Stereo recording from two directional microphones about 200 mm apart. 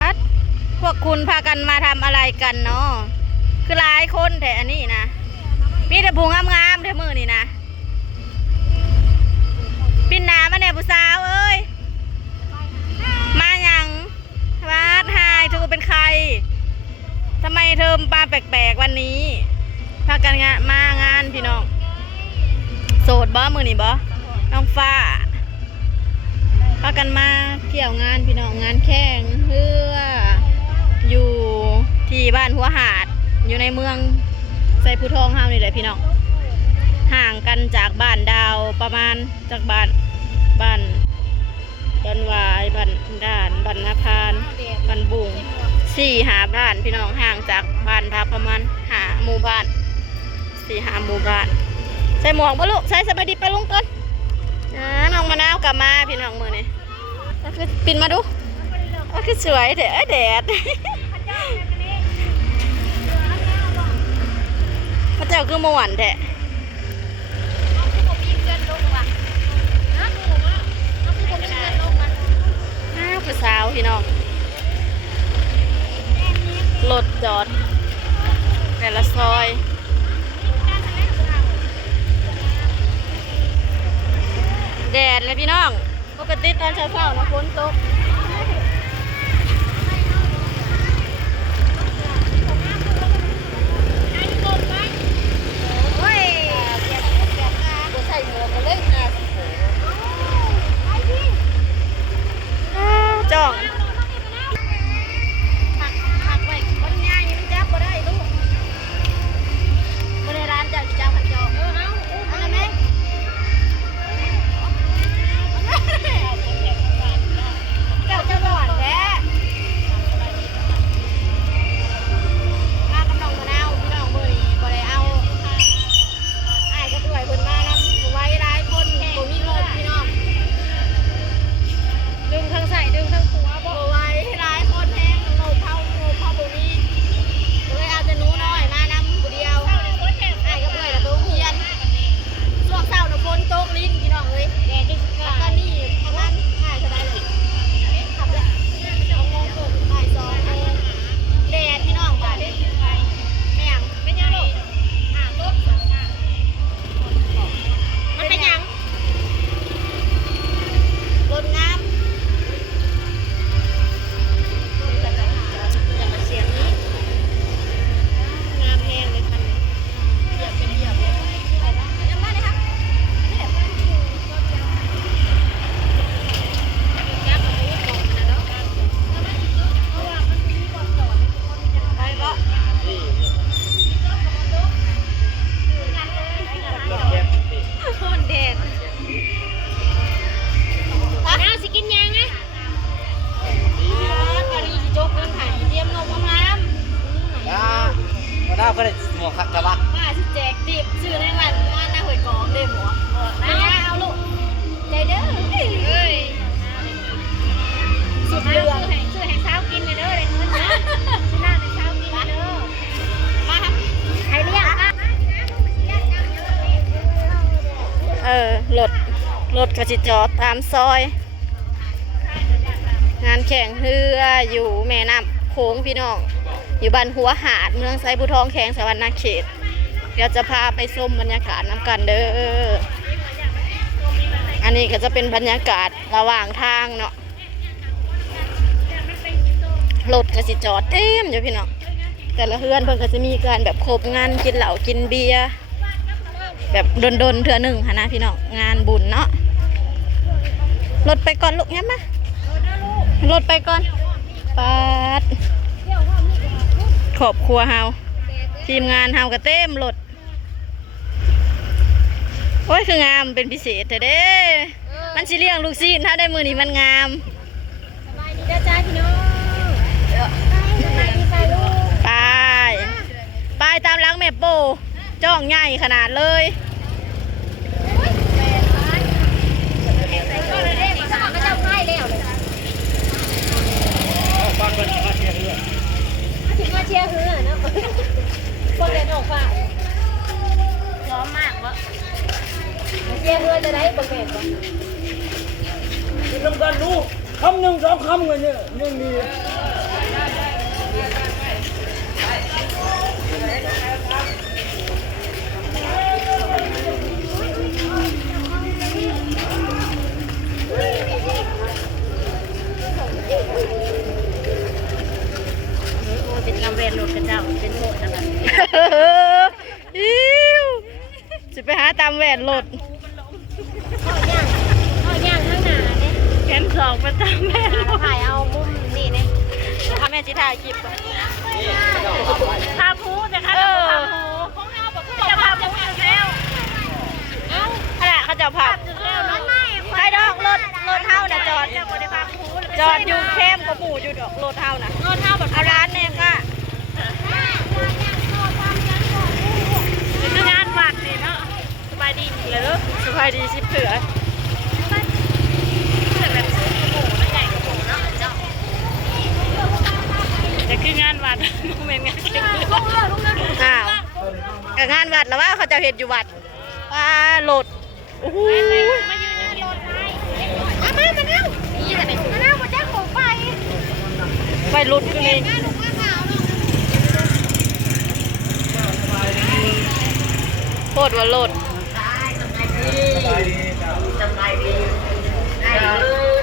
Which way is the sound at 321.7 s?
5° right (ahead or behind).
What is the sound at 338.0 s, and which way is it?
Vehicle, 5° left (ahead or behind).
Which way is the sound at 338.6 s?
15° left (ahead or behind).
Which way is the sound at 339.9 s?
Centre (ahead or behind).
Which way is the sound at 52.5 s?
20° right (ahead or behind).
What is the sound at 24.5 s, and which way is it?
A man's voice, 15° right (ahead or behind).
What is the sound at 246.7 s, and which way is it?
Speech, 5° right (ahead or behind).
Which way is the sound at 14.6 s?
15° right (ahead or behind).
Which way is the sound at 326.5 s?
30° right (ahead or behind).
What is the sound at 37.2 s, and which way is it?
Speech, 30° right (ahead or behind).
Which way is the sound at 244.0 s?
Centre (ahead or behind).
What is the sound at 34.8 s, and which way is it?
Speech, 40° right (ahead or behind).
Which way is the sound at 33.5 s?
15° right (ahead or behind).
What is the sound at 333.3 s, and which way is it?
Speech, 5° left (ahead or behind).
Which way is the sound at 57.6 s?
15° right (ahead or behind).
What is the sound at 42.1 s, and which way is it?
Speech, 35° right (ahead or behind).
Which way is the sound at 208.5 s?
10° left (ahead or behind).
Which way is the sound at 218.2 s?
10° right (ahead or behind).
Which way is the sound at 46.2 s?
5° right (ahead or behind).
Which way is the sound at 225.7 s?
Centre (ahead or behind).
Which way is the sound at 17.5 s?
10° right (ahead or behind).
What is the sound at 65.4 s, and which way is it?
Speech, 15° left (ahead or behind).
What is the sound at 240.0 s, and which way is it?
Speech, 5° right (ahead or behind).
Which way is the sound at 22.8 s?
10° right (ahead or behind).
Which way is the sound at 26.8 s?
30° right (ahead or behind).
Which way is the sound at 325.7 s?
25° right (ahead or behind).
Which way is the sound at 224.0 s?
10° right (ahead or behind).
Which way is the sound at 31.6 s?
15° right (ahead or behind).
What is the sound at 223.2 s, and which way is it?
Speech, 10° right (ahead or behind).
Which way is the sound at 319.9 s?
10° right (ahead or behind).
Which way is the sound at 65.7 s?
10° right (ahead or behind).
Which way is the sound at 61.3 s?
10° right (ahead or behind).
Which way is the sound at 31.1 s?
40° right (ahead or behind).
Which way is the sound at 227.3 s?
5° right (ahead or behind).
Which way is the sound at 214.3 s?
55° right (ahead or behind).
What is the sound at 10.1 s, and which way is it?
Speech, 10° right (ahead or behind).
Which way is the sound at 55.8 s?
10° left (ahead or behind).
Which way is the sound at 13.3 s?
10° right (ahead or behind).